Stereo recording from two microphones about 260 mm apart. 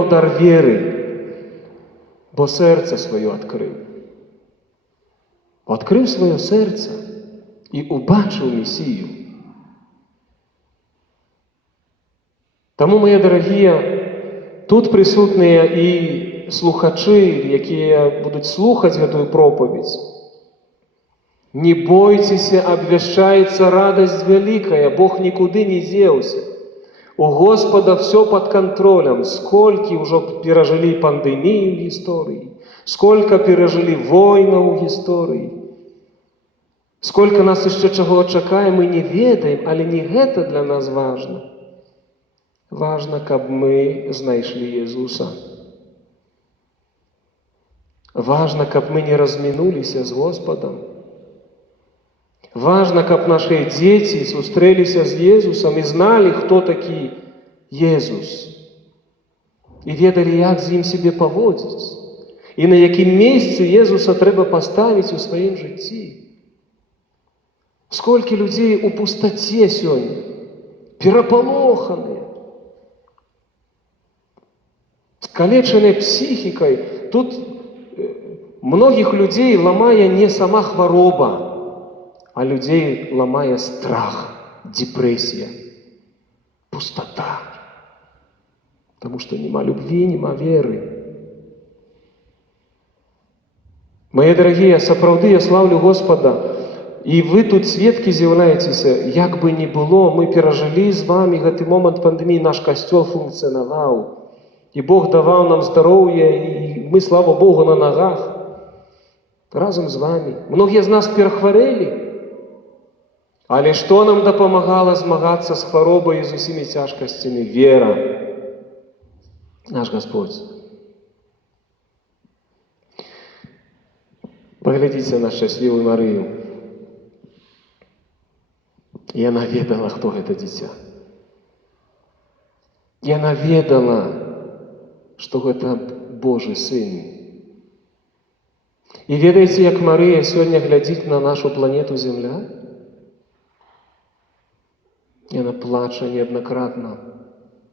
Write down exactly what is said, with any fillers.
дар віри, бо серце своє відкрив. Відкрив своє серце і убачив Месію. Тому, мої дорогі, тут присутні і слухачі, які будуть слухати гэтую проповідь. Не бойтеся, обвещается радость великая, Бог никуда не делся. У Господа все под контролем. Сколько уже пережили пандемию в истории, сколько пережили войну в истории, сколько нас еще чего чекає, мы не ведаем, але не это для нас важно. Важно, каб мы знайшли Иисуса. Важно, каб мы не разминулись с Господом. Важно, каб наши дети зустрелись с Иисусом и знали, кто такий Иисус. И ведали, як з ним себе поводить. И на яким місці Иисуса треба поставить у своем житті. Сколько людей у пустоте сегодня, переполоханные, скалеченные психикой. Тут многих людей ломая не сама хвороба, а людей ломая страх, депрессия, пустота. Потому что нема любви, нема веры. Мои дорогие, сапраўды я славлю Господа. И вы тут сведки з'являєтеся, як би не було, ми пережили з вами гэты момент пандемії, наш костел функціонував. И Бог давал нам здоровье, и мы, слава Богу, на ногах. Разом с вами. Многие из нас перехворели. Але что нам допомагало змагаться с хворобой и с усими тяжкостями? Вера. Наш Господь. Поглядите на счастливую Марию. И она ведала, кто это дитя. И она ведала, что это Божий Сын. И ведаете, як Мария сегодня глядит на нашу планету Земля? И она плачет неоднократно.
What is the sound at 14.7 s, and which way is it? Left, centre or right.
A man's voice, left.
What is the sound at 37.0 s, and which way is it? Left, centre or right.
A man's voice, left.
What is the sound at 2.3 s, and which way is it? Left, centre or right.
A man's voice, left.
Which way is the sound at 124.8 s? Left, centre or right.
Left.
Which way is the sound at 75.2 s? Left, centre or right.
Left.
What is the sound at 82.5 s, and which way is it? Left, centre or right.
A man's voice, left.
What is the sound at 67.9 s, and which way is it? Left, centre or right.
A man's voice, left.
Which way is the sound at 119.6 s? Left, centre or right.
Left.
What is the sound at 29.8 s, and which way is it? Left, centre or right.
A man's voice, left.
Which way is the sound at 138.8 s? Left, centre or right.
Left.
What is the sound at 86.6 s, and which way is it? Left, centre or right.
Speech, left.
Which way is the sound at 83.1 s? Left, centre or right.
Centre.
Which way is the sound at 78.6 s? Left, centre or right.
Left.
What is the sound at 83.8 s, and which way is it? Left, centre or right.
A man's voice, left.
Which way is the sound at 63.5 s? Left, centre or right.
Left.